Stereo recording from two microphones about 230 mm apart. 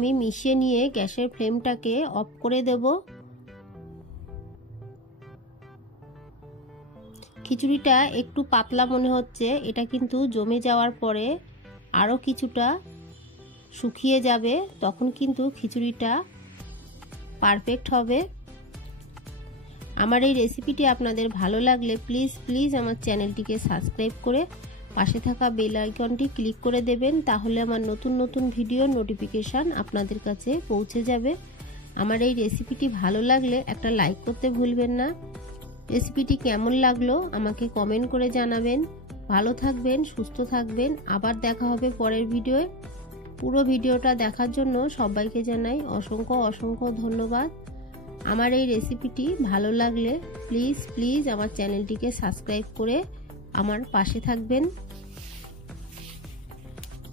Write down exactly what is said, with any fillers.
আমি মিশিয়ে নিয়ে গ্যাসের ফ্লেমটাকে অফ করে দেব। খিচুড়িটা একটু পাতলা মনে হচ্ছে, এটা কিন্তু জমে যাওয়ার পরে আরও কিছুটা শুকিয়ে যাবে, তখন কিন্তু খিচুড়িটা পারফেক্ট হবে। আমার এই রেসিপিটি আপনাদের ভালো লাগলে প্লিজ প্লিজ আমার চ্যানেলটিকে সাবস্ক্রাইব করে পাশে থাকা বেল আইকনটি ক্লিক করে দেবেন, তাহলে আমার নতুন নতুন ভিডিওর নোটিফিকেশান আপনাদের কাছে পৌঁছে যাবে। আমার এই রেসিপিটি ভালো লাগলে একটা লাইক করতে ভুলবেন না। রেসিপিটি কেমন লাগলো আমাকে কমেন্ট করে জানাবেন। ভালো থাকবেন, সুস্থ থাকবেন, আবার দেখা হবে পরের ভিডিওয়ে। পুরো ভিডিওটা দেখার জন্য সবাইকে জানাই অসংখ্য অসংখ্য ধন্যবাদ। আমার এই রেসিপিটি ভালো লাগলে প্লিজ প্লিজ আমার চ্যানেলটিকে সাবস্ক্রাইব করে আমার পাশে থাকবেন।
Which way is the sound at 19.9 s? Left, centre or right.
Left.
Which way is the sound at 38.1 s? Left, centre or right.
Left.